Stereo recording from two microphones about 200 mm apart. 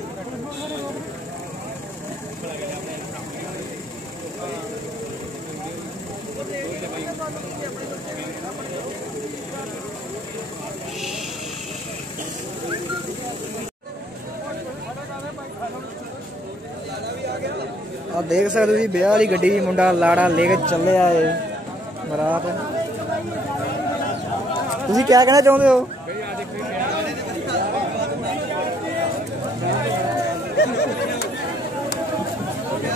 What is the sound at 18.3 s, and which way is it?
A man's voice, 5° right (ahead or behind).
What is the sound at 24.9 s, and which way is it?
Speech, 20° right (ahead or behind).